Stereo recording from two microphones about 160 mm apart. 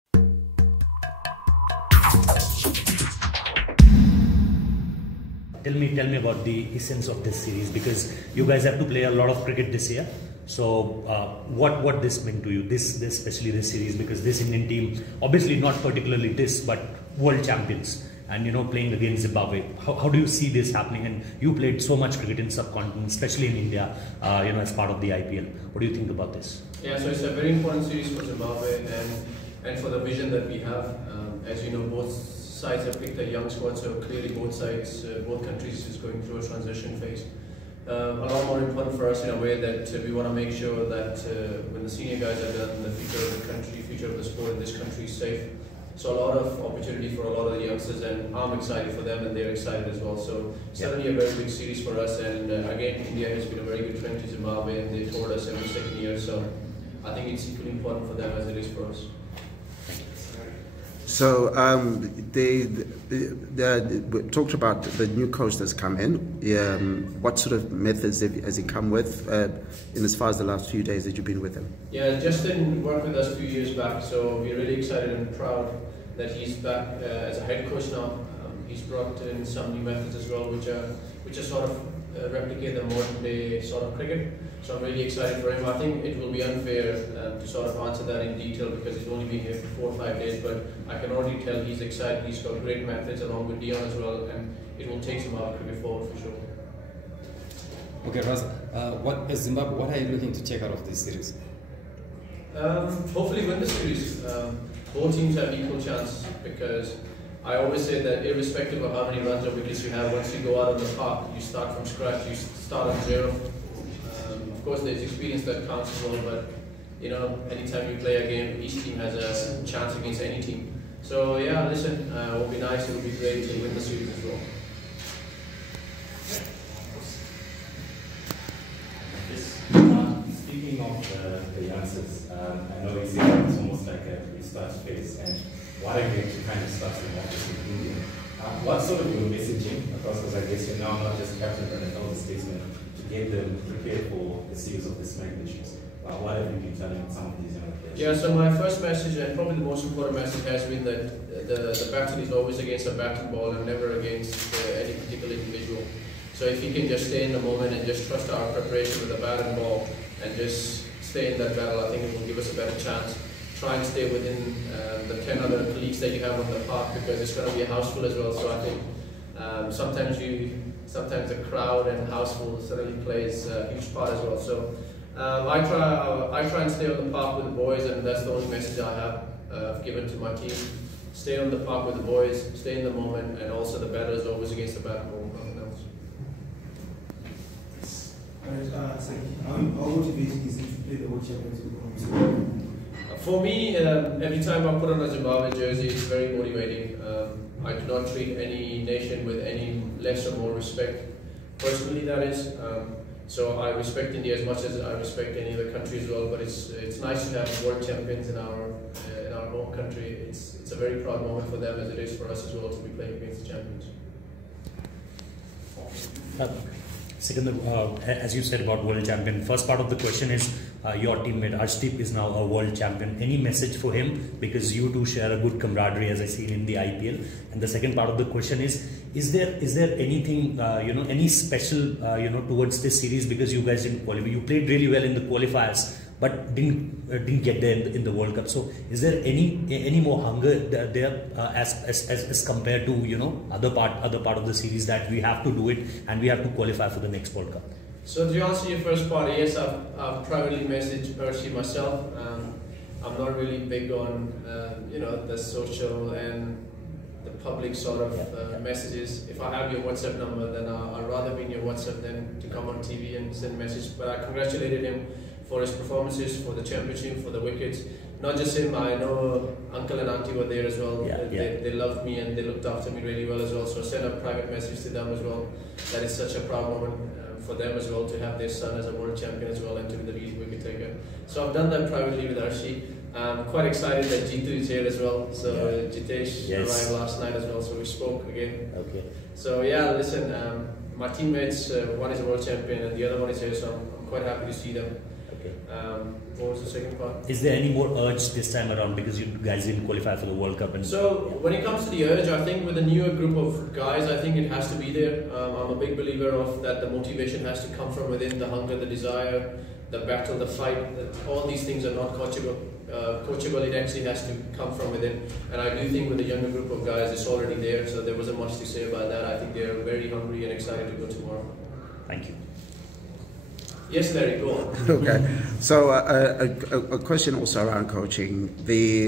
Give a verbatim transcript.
Tell me, tell me about the essence of this series, because you guys have to play a lot of cricket this year. So, uh, what what this meant to you? This, this especially this series, because this Indian team, obviously not particularly this, but world champions, and you know playing against Zimbabwe. How, how do you see this happening? And you played so much cricket in subcontinent, especially in India, uh, you know, as part of the I P L. What do you think about this? Yeah, so it's a very important series for Zimbabwe and and for the vision that we have. Um, as you know, both sides have picked a young squad, so clearly both sides, uh, both countries is going through a transition phase. Uh, a lot more important for us in a way that uh, we want to make sure that uh, when the senior guys are done, the future of the country, future of the sport in this country is safe. So a lot of opportunity for a lot of the youngsters, and I'm excited for them and they're excited as well. So certainly a very big series for us, and uh, again India has been a very good friend to Zimbabwe and they toured us every second year, so I think it's equally important for them as it is for us. So um, they, they, they talked about the new coach that's come in. Um, what sort of methods has he come with uh, in as far as the last few days that you've been with him? Yeah, Justin worked with us a few years back, so we're really excited and proud that he's back uh, as a head coach now. Um, he's brought in some new methods as well, which are which are sort of uh, replicate the modern day sort of cricket. So I'm really excited for him. I think it will be unfair uh, to sort of answer that in detail because he's only been here for four or five days, but I can already tell he's excited. He's got great methods along with Dion as well, and it will take some out of cricket forward for sure. Okay, Raza, uh, what is Zimbabwe? What are you looking to check out of this series? Um, hopefully win the series. Um, both teams have equal chance, because I always say that irrespective of how many runs or wickets you have, once you go out of the park, you start from scratch. You start at zero. Of course, there's experience that counts as well, but you know, anytime you play a game, each team has a chance against any team. So yeah, listen, uh, it will be nice, it will be great to win the series as well. Just, uh, speaking of uh, the youngsters, um, I know you said it's almost like a restart phase, and what a game to kind of start them off with in India. Uh, what sort of your messaging across, because I guess you're now not just captain but an elder statesman, to get them prepared for a series of this magnitude? Uh, what have you been telling some of these young players? Yeah, so my first message, and probably the most important message, has been that the, the baton is always against a bat and ball and never against uh, any particular individual. So if you can just stay in the moment and just trust our preparation with a bat and ball and just stay in that battle, I think it will give us a better chance. Try and stay within uh, the ten other colleagues that you have on the park, because it's going to be a house full as well. So I think Um, sometimes you, sometimes the crowd and house full suddenly plays a huge part as well. So um, I try, uh, I try and stay on the park with the boys, and that's the only message I have uh, given to my team. Stay on the park with the boys, stay in the moment, and also the battle is always against the basketball, nothing else. Uh, how, how motivating is it to play the World Champions League? For me, um, every time I put on a Zimbabwe jersey, it's very motivating. Um, I do not treat any nation with any less or more respect, personally that is. Um, so I respect India as much as I respect any other country as well, but it's it's nice to have world champions in our uh, in our home country. It's, it's a very proud moment for them, as it is for us as well, to be playing against the champions. Uh, Second, uh, as you said about world champion, first part of the question is uh, your teammate Arshdeep is now a world champion. Any message for him? Because you two share a good camaraderie, as I seen in the I P L. And the second part of the question is: Is there is there anything uh, you know any special uh, you know towards this series, because you guys didn't qualify? You played really well in the qualifiers, but didn't uh, didn't get there in the, in the World Cup. So is there any any more hunger there uh, as, as as as compared to you know other part other part of the series, that we have to do it and we have to qualify for the next World Cup? So to answer your first part, yes, I've, I've privately messaged Percy myself. Um, I'm not really big on uh, you know the social and the public sort of uh, messages. If I have your WhatsApp number, then I'll, I'd rather be in your WhatsApp than to come on T V and send messages. But I congratulated him for his performances, for the championship, for the wickets. Not just him, I know uncle and auntie were there as well. Yeah, they, yeah. they loved me and they looked after me really well as well. So I sent a private message to them as well. That is such a proud moment uh, for them as well, to have their son as a world champion as well and to be the lead wicket taker. So I've done that privately with Arshi. I'm quite excited that Jitu is here as well. So yeah. Jitesh yes. arrived last night as well, so we spoke again. Okay. So yeah, listen, um, my teammates, uh, one is a world champion and the other one is here, so I'm, I'm quite happy to see them. Okay. Um, what was the second part? Is there any more urge this time around, because you guys didn't qualify for the World Cup? And so yeah. when it comes to the urge, I think with a newer group of guys, I think it has to be there. Um, I'm a big believer of that. The motivation has to come from within, the hunger, the desire, the battle, the fight. The, all these things are not coachable. Uh, coachable, it actually has to come from within, and I do think with the younger group of guys, it's already there. So there wasn't much to say about that. I think they're very hungry and excited to go tomorrow. Thank you. Yes, Larry, go on. Okay, so uh, a, a, a question also around coaching. The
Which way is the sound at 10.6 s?
90° left.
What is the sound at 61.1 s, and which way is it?
A man's voice, 10° left (ahead or behind).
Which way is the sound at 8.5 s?
90° left.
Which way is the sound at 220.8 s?
90° left.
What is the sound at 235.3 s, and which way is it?
A man's voice, 90° left.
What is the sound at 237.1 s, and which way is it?
A man's voice, 90° left.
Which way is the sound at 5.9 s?
90° left.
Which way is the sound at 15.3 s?
90° left.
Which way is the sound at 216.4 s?
90° left.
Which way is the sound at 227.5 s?
90° left.